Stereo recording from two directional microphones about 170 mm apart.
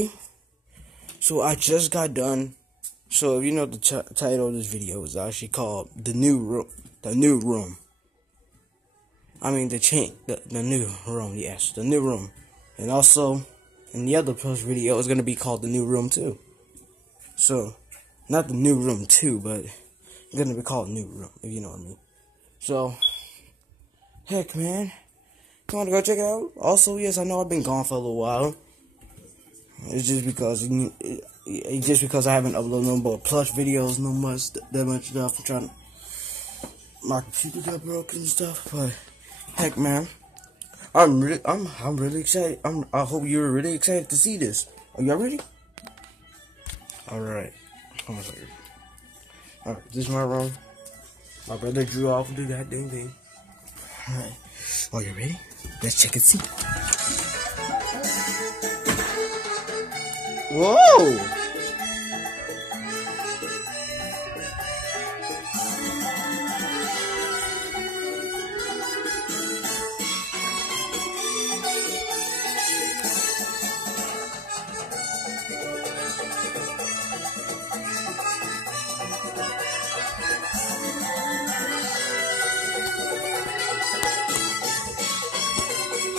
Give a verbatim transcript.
So I just got done. So you know the t title of this video is actually called the new room. The new room. I mean the change. The the new room. Yes, the new room. And also, in the other post video, it's gonna be called the new room too. So, not the new room two, but it's gonna be called new room, if you know what I mean. So, heck, man, you wanna go check it out? Also, yes, I know I've been gone for a little while. It's just because it, it, it's just because I haven't uploaded no more plush videos, no much that much stuff. I'm trying to, my computer got broken and stuff, but heck, man, I'm really, I'm, I'm really excited. I'm, I hope you're really excited to see this. Are y'all ready? All right, hold on a second. All right, this is my room. My brother drew off the goddamn thing. All right, are you ready? Let's check and see. Whoa!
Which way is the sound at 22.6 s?
25° right (ahead or behind).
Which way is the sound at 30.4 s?
15° right (ahead or behind).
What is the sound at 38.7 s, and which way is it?
Speech, 10° right (ahead or behind).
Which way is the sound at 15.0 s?
Centre (ahead or behind).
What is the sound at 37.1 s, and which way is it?
Speech, 25° right (ahead or behind).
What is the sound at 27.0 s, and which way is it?
Speech, centre (ahead or behind).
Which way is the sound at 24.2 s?
15° right (ahead or behind).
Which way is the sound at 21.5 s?
Centre (ahead or behind).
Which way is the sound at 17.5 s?
15° right (ahead or behind).